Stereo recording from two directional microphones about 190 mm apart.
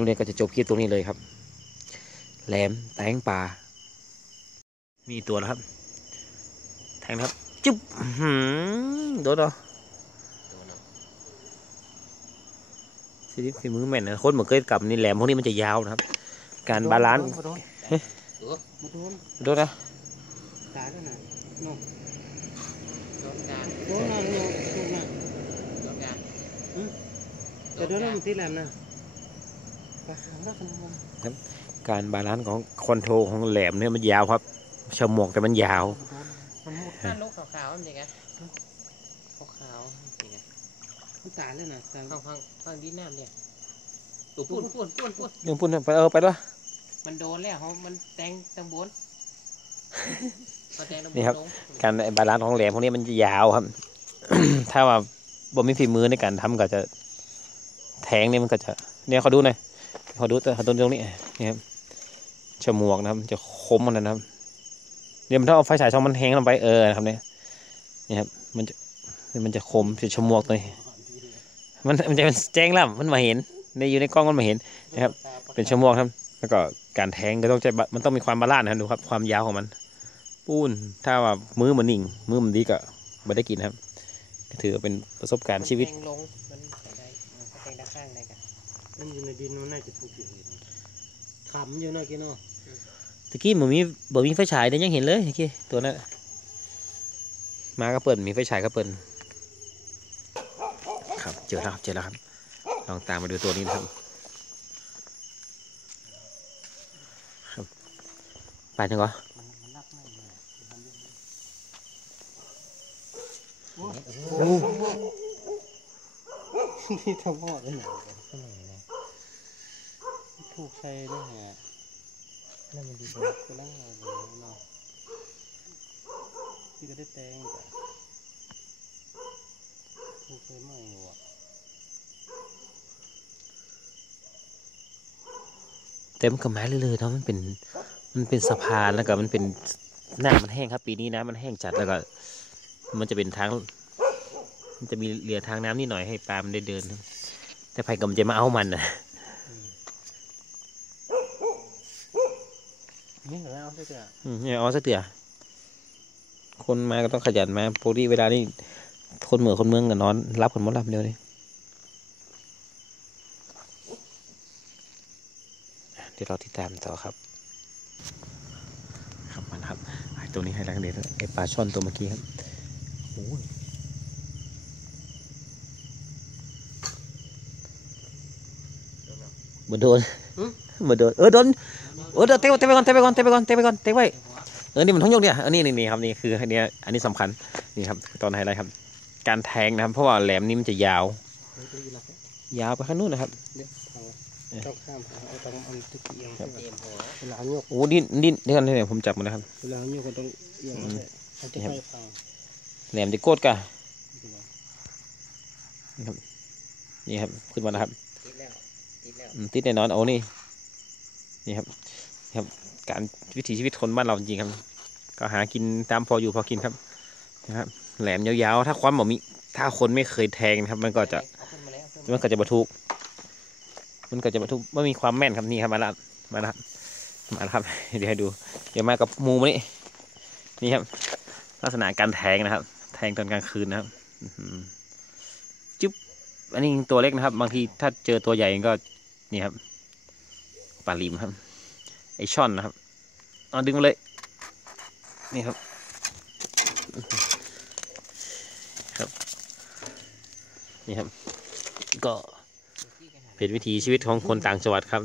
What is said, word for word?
เรียนก็จะจบคลิปตรงนี้เลยครับแหลมแตงป่ามีตัวแล้วครับแทงครับจุ๊บโดนเหรอสิริฝีมือแม่นนะโคตรเหมือนเกยกับนี่แหลมพวกนี้มันจะยาวนะครับการบาลานซ์โดนนะครับการบาลานซ์ของคอนโทรลของแหลมเนี่ยมันยาวครับฉมวกแต่มันยาวหน้าลูกขาวๆมันยังไงขาวๆยังไงมันตาเลยนะฟังฟังฟังดีน้ำเนี่ยตัวปุ่นปุ่นปุ่นปุ่นยังปุ่นไปเออไปด้วยมันโดนแล้วเขามันแตงตังบนนี่ครับการบาลานซ์ของแหลมพวกนี้มันจะยาวครับ ถ้าว่าบ่มีฝีมือในการทำก็จะแทงนี่มันก็จะเนี่ยเขาดูหน่อยเขาดูเขาดูตรงนี้นี่ครับฉมวกนะครับจะคมมันนะครับเดี๋ยวมันถ้าเอาไฟฉายช่องมันแห้งลงไปเออนะครับเนี่ยนี่ครับมันจะมันจะคมจะฉมวกเลยมันมันจะแจ้งล่ำมันมาเห็นในอยู่ในกล้องมันมาเห็นนะครับเป็นฉมวกครับแล้วก็การแทงก็ต้องใจมันต้องมีความบาลานซ์นะดูครับความยาวของมันปูนถ้าว่ามือมันนิ่งมือมันดีก็ไม่ได้กินครับถือเป็นประสบการณ์ชีวิตลงมันได้แทงด้านข้างได้กันมันอยู่ในดินมันน่าจะถูกอยู่ขำอยู่นะกี้เนาะตะกี้มันมีบ่มีไฟฉายได้ยังเห็นเลยตะกี้ตัวนั้นมาก็เปิดมีไฟฉายก็เปิดครับเจอแล้วครับเจอแล้วครับลองตามมาดูตัวนี้นะครับครับไปจังเหรอนี่ทำหมดเลยเนี่ยถูกใช้ด้วยฮะนั่นมันดีกว่าก็แล้วเนาะที่ก็ได้แตงแต่ถูกใช้ไม่หัวเต็มกับไม้เลยเลยเนาะมันเป็นมันเป็นสะพานแล้วก็มันเป็นหน้ามันแห้งครับปีนี้นะมันแห้งจัดแล้วก็มันจะเป็นทางมันจะมีเหลือทางน้ำนิดหน่อยให้ปลามันได้เดินแต่ไผ่กำจะมาเอามันนะนี่เหรอเอาสักเตือนี่เอาสักเตือคนมาก็ต้องขยันมาปกติเวลานี้คนเหมือคนเมืองกันนอนรับคนมดรับเดียวนี่เดี๋ยวเราติดตามต่อครับครับมันครับไอ้ตัวนี้ให้รักเด็ดไอ้ปลาช่อนตัวเมื่อกี้ครับโอ้ยมาโดนมาโดนเออโดนเออเตะเตะไปก่อนเตะไปก่อนเตะไปก่อนเตะไปก่อนเตะไว้เออนี่มันท้องยกเนี่ยอันนี้นี่ครับนี่คืออันนี้อันนี้สำคัญนี่ครับตอนไฮไลท์ครับการแทงนะครับเพราะว่าแหลมนี้มันจะยาวยาวไปข้างนู้นนะครับต้องข้ามต้องเอาตะเกียงเวลาโยกโอ้ดิ้นดิ้นเดี๋ยวกันเนี่ยผมจับมันนะครับเวลาโยกก็ต้องเอียงแหลมจะโคตรกันนี่ครับขึ้นมานะครับติดแน่นอนโอ้นี่นี่ครับครับการวิถีชีวิตคนบ้านเราจริงครับก็หากินตามพออยู่พอกินครับนะครับแหลมยาวๆถ้าความแบบมีถ้าคนไม่เคยแทงครับมันก็จะมันก็จะบรรทุกมันก็จะบรรทุกไม่มีความแม่นครับนี่ครับมาแล้วมาแล้วมาแล้วครับเดี๋ยวให้ดูเดี๋ยวมากับมูมานี่นี่ครับลักษณะการแทงนะครับแทงตอนกลางคืนนะครับจุ๊บอันนี้ตัวเล็กนะครับบางทีถ้าเจอตัวใหญ่ก็นี่ครับปลาลิมครับไอช่อนนะครับเอาดึงมาเลยนี่ครับครับนี่ครับก็เป็นวิถีชีวิตของคนต่างจังหวัดครับ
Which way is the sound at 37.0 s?
50° left (ahead or behind).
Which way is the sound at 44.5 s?
55° left (ahead or behind).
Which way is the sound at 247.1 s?
40° right (ahead or behind).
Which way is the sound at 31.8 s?
10° right (ahead or behind).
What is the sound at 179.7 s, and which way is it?
Speech, 20° right (ahead or behind).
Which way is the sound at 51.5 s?
10° right (ahead or behind).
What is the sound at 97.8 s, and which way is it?
Speech, 5° right (ahead or behind).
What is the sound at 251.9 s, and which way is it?
Speech, 5° right (ahead or behind).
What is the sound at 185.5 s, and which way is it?
Speech, 10° left (ahead or behind).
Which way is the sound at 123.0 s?
50° right (ahead or behind).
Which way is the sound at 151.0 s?
50° right (ahead or behind).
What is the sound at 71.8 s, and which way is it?
Speech, centre (ahead or behind).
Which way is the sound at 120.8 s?
40° right (ahead or behind).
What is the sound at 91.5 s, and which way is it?
Cricket, 55° right (ahead or behind).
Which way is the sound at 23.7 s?
50° right (ahead or behind).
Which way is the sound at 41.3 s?
55° right (ahead or behind).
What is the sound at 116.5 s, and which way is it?
Speech, 45° right (ahead or behind).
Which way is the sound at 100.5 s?
10° right (ahead or behind).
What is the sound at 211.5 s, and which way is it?
Speech, 5° left (ahead or behind).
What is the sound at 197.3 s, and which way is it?
Speech, 20° right (ahead or behind).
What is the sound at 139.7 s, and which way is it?
Speech, 10° right (ahead or behind).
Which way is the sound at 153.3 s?
20° right (ahead or behind).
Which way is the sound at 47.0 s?
50° left (ahead or behind).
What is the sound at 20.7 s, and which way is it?
Insect, 50° right (ahead or behind).